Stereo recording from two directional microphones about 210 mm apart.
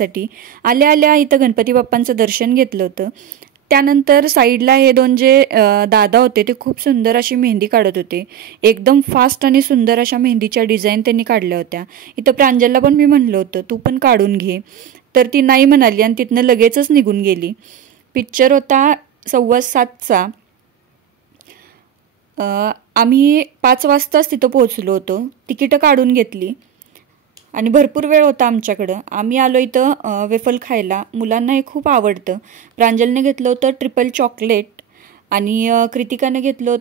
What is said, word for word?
साठी आल्या आल्या इथं गणपती बाप्पांचं दर्शन घेतलं होतं। त्यानंतर साईडला हे दोन जे दादा होते ते खूप सुंदर अशी मेहंदी काढत होते। एकदम फास्ट आणि सुंदर अशा मेहंदीच्या डिझाईन त्यांनी काढल्या होत्या। इथं प्रांजलला पण मी म्हणलं होतं तू पण काढून घे, तर ती नाही म्हणाली आणि तिथनं लगेचच निघून गेली। पिक्चर होता सव्वा सातचा। आम्ही पाच वाजताच तिथं पोहोचलो होतो, तिकीटं काढून घेतली आणि भरपूर वेळ होता आमच्याकडं। आम्ही आलो इथं वेफल खायला, मुलांना हे खूप आवडतं। प्रांजलने घेतलं होतं ट्रिपल चॉकलेट आणि कृतिकाने घेतलं होतं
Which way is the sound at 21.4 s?
40° right (ahead or behind).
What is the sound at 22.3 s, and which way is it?
Speech, 45° right (ahead or behind).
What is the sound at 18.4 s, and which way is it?
Speech, 40° right (ahead or behind).